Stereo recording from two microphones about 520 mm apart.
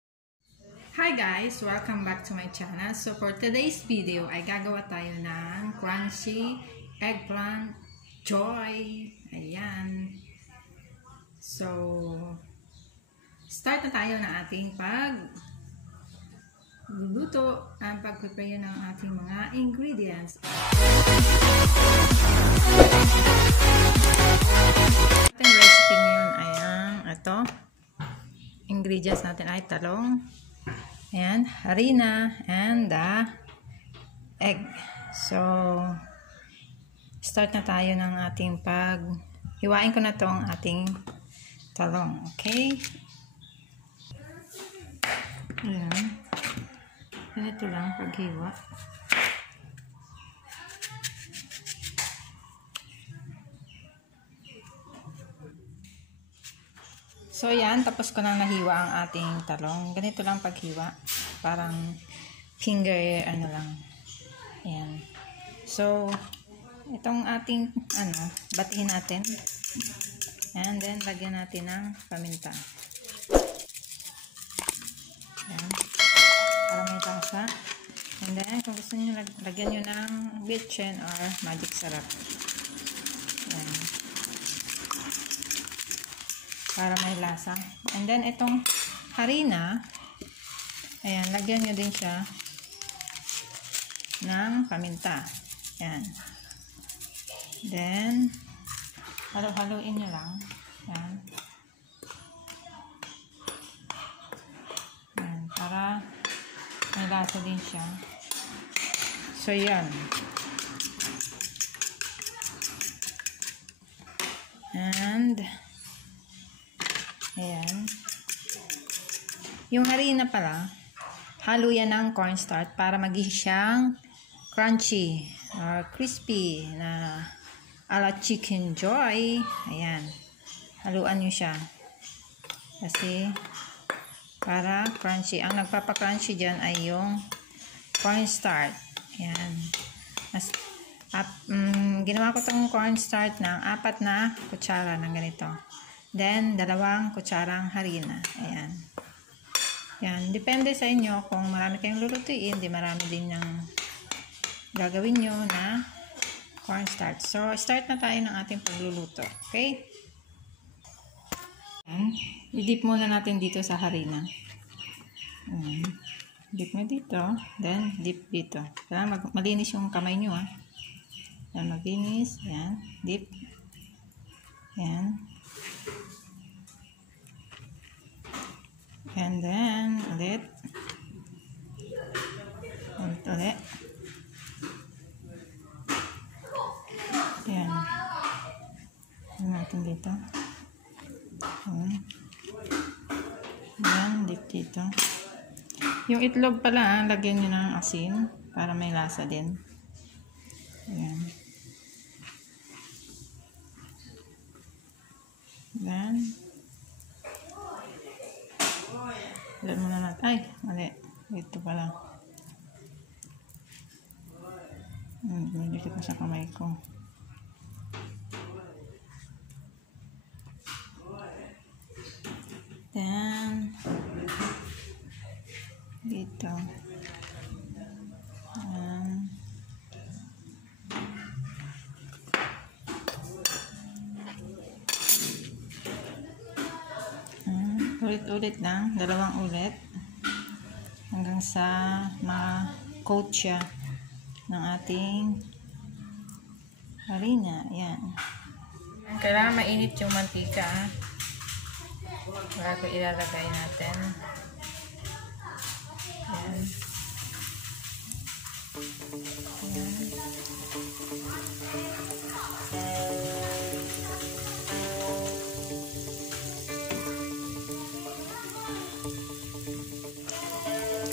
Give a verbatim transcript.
Hi guys! Welcome back to my channel. So for today's video ay gagawa tayo ng crunchy eggplant joy. Ayan. So start na tayo ng ating pag luluto, ang pag-prepare ng ating mga ingredients. Ating recipe ngayon ay ang ito. Ingredients natin ay talong, and harina, and the egg. So start na tayo ng ating pag hiwain ko na tong ating talong. Okay, ayan, ganito lang paghiwa. So yan, tapos ko nang nahiwa ang ating talong. Ganito lang paghiwa, parang finger ano lang. Ayan. So itong ating ano, batiin natin. And then lagyan natin ng paminta. Ayan. Para may tasa. And then kung gusto niyo lagyan niyo ng bitchin or magic sarap. Ayan. Para may lasa. And then itong harina, ayan, lagyan nyo din siya ng paminta. Ayan. Then halo-haluin nyo lang. Ayan. Ayan, para may lasa din siya. So yan. And ayan. Yung harina pala, halo yan ng cornstarch para maging siyang crunchy or crispy na ala chicken joy. Ayan. Haluan nyo siya. Kasi para crunchy. Ang nagpapa-crunchy dyan ay yung cornstarch. Ayan. Mas, ap, um, ginawa ko itong cornstarch ng apat na kutsara ng ganito. Then, dalawang kutsarang harina. Ayan. Ayan. Depende sa inyo kung marami kayong lulutuin, di marami din yung gagawin nyo na cornstarch. So, start na tayo ng ating pagluluto. Okay? Ayan. I-dip muna natin dito sa harina. Ayan. Dip mo dito. Then, dip dito. Kailangan malinis yung kamay nyo. Ha? Ayan, malinis. Ayan. Dip. Ayan. And then, ulit. Ulit, ulit. Ayan. Ayan natin dito. Ayan. Ayan, dip dito. Yung itlog pala, lagyan nyo ng asin para may lasa din. Ayan. Then, Ayan muna natin. Ay, mali. Ito pala. Hmm, dito ko sa kamay ko. Then, dito. Ayan. Ulit-ulit lang, dalawang ulit hanggang sa ma-coat siya ng ating harina. Ayan. Kailangan mainit yung mantika bago ilalagay natin. Ayan. Ayan.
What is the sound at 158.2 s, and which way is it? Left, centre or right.
Speech, right.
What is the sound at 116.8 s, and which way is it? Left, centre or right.
Coin, right.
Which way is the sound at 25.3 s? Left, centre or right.
Centre.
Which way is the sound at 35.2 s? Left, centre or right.
Right.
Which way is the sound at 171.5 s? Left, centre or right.
Right.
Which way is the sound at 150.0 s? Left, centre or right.
Right.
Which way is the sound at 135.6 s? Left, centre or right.
Right.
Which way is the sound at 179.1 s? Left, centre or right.
Right.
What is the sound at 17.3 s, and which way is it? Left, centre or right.
A woman's voice, right.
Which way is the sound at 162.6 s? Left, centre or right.
Right.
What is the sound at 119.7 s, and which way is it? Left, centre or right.
Speech, right.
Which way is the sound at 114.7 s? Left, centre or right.
Right.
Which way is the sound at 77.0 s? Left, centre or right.
Right.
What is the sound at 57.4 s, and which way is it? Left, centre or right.
A woman's voice, right.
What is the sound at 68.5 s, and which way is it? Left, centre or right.
Speech, right.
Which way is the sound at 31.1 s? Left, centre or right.
Right.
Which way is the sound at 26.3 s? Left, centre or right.
Right.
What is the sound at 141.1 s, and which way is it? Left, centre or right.
Speech, right.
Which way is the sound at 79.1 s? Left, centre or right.
Right.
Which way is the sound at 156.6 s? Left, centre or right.
Right.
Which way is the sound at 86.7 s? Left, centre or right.
Right.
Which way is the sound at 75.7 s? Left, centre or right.
Centre.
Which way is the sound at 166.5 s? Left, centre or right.
Right.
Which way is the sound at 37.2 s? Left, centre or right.
Right.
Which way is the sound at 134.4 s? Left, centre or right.
Right.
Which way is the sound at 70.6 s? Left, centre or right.
Right.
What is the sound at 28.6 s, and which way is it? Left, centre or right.
Speech, right.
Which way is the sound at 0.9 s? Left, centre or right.
Right.